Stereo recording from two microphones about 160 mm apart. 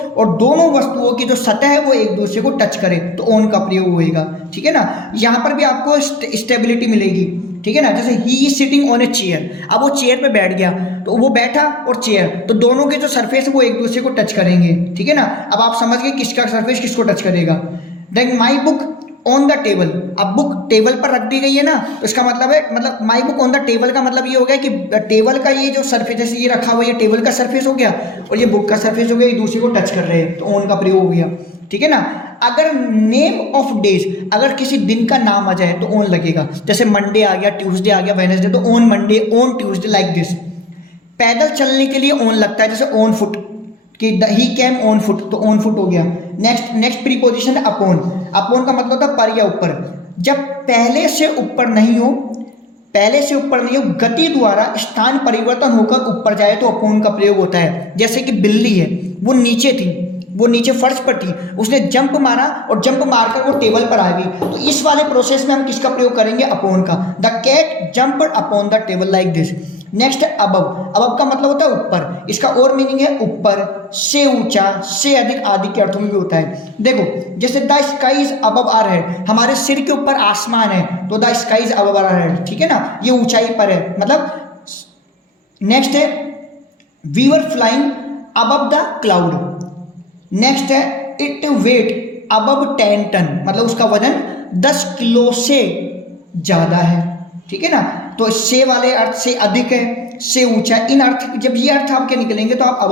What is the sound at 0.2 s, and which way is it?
A woman's voice, 60° left (ahead or behind).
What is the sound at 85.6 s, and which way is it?
A woman's voice, 60° left (ahead or behind).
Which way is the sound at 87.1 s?
55° left (ahead or behind).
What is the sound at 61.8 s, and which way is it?
A woman's voice, 65° left (ahead or behind).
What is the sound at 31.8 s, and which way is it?
A woman's voice, 70° left (ahead or behind).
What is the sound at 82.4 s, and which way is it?
A woman's voice, 60° left (ahead or behind).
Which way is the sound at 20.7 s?
75° left (ahead or behind).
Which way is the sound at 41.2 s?
70° left (ahead or behind).